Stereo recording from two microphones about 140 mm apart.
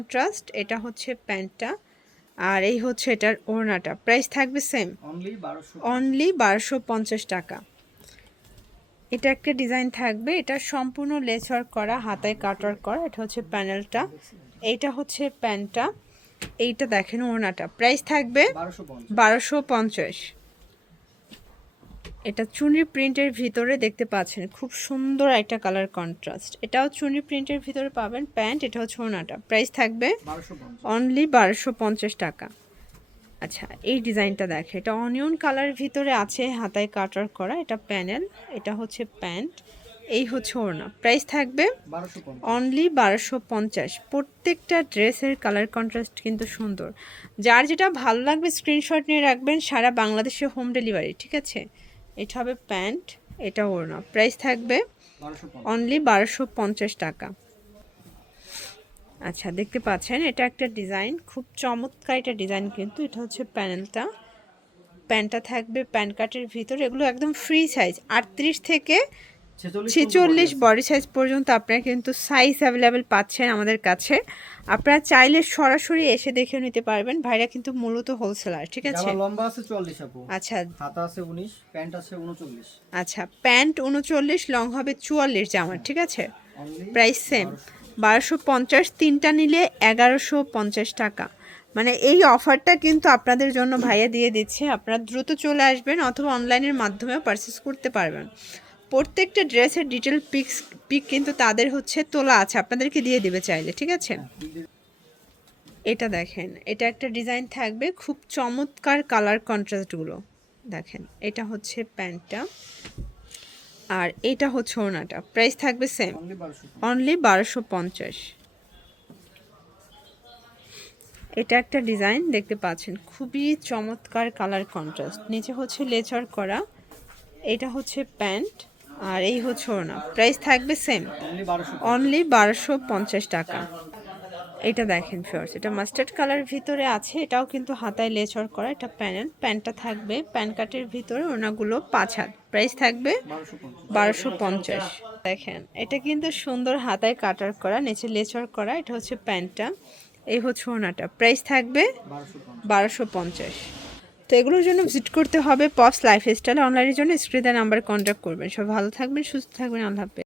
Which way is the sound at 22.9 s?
10° right (ahead or behind).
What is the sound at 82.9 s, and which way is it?
A woman's voice, centre (ahead or behind).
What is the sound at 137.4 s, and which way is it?
Speech, 5° right (ahead or behind).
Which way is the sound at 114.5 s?
5° right (ahead or behind).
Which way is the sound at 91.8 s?
20° right (ahead or behind).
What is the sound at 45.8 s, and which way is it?
A woman's voice, 10° right (ahead or behind).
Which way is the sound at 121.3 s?
15° right (ahead or behind).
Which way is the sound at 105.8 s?
Centre (ahead or behind).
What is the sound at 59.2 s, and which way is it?
A woman's voice, 10° right (ahead or behind).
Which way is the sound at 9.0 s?
10° right (ahead or behind).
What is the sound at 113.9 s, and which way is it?
Speech, centre (ahead or behind).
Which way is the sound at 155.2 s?
Centre (ahead or behind).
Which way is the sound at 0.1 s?
Centre (ahead or behind).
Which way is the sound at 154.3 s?
45° left (ahead or behind).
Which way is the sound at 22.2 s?
5° right (ahead or behind).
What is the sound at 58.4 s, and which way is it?
Snake, 15° right (ahead or behind).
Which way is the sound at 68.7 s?
Centre (ahead or behind).